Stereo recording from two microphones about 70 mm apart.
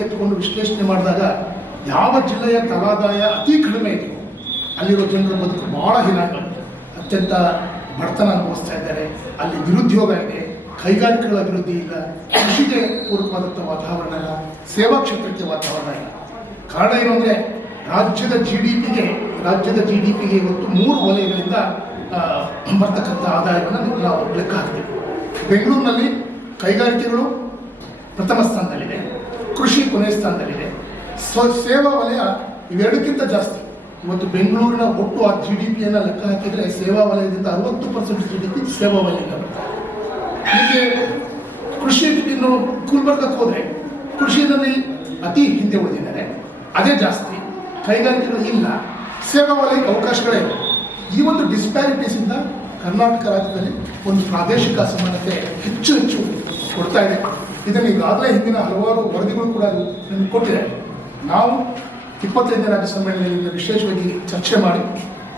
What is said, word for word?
ಎತ್ತುಕೊಂಡು ವಿಶ್ಲೇಷಣೆ ಮಾಡಿದಾಗ ಯಾವ ಜಿಲ್ಲೆಯ ತಲಾದಾಯ ಅತಿ ಕಡಿಮೆ ಇದೆ ಅಲ್ಲಿರೋ ಜನರ ಬದುಕು ಭಾಳ ಹೀನಾಗಿದೆ. ಅತ್ಯಂತ ಬಡತನ ಅನುಭವಿಸ್ತಾ ಇದ್ದಾರೆ. ಅಲ್ಲಿ ನಿರುದ್ಯೋಗ ಇದೆ, ಕೈಗಾರಿಕೆಗಳ ಅಭಿವೃದ್ಧಿ ಇಲ್ಲ, ಕೃಷಿಗೆ ಪೂರಕವಾದಂಥ ವಾತಾವರಣ ಇಲ್ಲ, ಸೇವಾ ಕ್ಷೇತ್ರಕ್ಕೆ ವಾತಾವರಣ ಇಲ್ಲ. ಕಾರಣ ಏನು ಅಂದರೆ ರಾಜ್ಯದ ಜಿ ಡಿ ಪಿಗೆ ರಾಜ್ಯದ ಜಿ ಡಿ ಪಿಗೆ ಇವತ್ತು ಮೂರು ವಲಯಗಳಿಂದ ಬರ್ತಕ್ಕಂಥ ಆದಾಯವನ್ನು ನಾವು ಲೆಕ್ಕ ಹಾಕ್ತೀವಿ. ಬೆಂಗಳೂರಿನಲ್ಲಿ ಕೈಗಾರಿಕೆಗಳು ಪ್ರಥಮ ಸ್ಥಾನದಲ್ಲಿದೆ, ಕೃಷಿ ಕೊನೆಯ ಸ್ಥಾನದಲ್ಲಿದೆ, ಸ್ವ ಸೇವಾ ವಲಯ ಇವೆರಡಕ್ಕಿಂತ ಜಾಸ್ತಿ. ಇವತ್ತು ಬೆಂಗಳೂರಿನ ಒಟ್ಟು ಆ ಜಿ ಡಿ ಪಿಯನ್ನು ಲೆಕ್ಕ ಹಾಕಿದರೆ ಸೇವಾ ವಲಯದಿಂದ ಅರವತ್ತು ಪರ್ಸೆಂಟ್ ಜಿ ಡಿ ಪಿ ಸೇವಾ ವಲಯದಿಂದ ಬರ್ತದೆ. ಹೀಗೆ ಕೃಷಿ ಇನ್ನು ಗುಲ್ಬರ್ಗಕ್ಕೆ ಹೋದರೆ ಕೃಷಿಯಲ್ಲಿ ಅತಿ ಹಿಂದೆ ಉಳಿದಿದ್ದಾರೆ, ಅದೇ ಜಾಸ್ತಿ. ಕೈಗಾರಿಕೆಗಳು ಇಲ್ಲ, ಸೇವಾ ವಲಯಕ್ಕೆ ಅವಕಾಶಗಳೇ ಇಲ್ಲ. ಈ ಒಂದು ಡಿಸ್ಪ್ಯಾರಿಟೀಸಿಂದ ಕರ್ನಾಟಕ ರಾಜ್ಯದಲ್ಲಿ ಒಂದು ಪ್ರಾದೇಶಿಕ ಅಸಮಾನತೆ ಹೆಚ್ಚು ಹೆಚ್ಚು ಕೊಡ್ತಾ ಇದೆ. ಇದನ್ನು ಈಗಾಗಲೇ ಹಿಂದಿನ ಹಲವಾರು ವರದಿಗಳು ಕೂಡ ನಮಗೆ ಕೊಟ್ಟಿದೆ. ನಾವು ಇಪ್ಪತ್ತೈದನೇ ರಾಜ್ಯ ಸಮ್ಮೇಳನದಲ್ಲಿ ವಿಶೇಷವಾಗಿ ಚರ್ಚೆ ಮಾಡಿ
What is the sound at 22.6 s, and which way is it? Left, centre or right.
A man's voice, left.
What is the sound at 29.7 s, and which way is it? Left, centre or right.
A man's voice, left.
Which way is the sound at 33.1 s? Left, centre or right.
Left.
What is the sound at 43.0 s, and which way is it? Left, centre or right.
A man's voice, left.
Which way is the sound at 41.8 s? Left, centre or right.
Left.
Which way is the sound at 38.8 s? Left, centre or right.
Left.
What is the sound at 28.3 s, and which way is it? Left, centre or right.
A man's voice, left.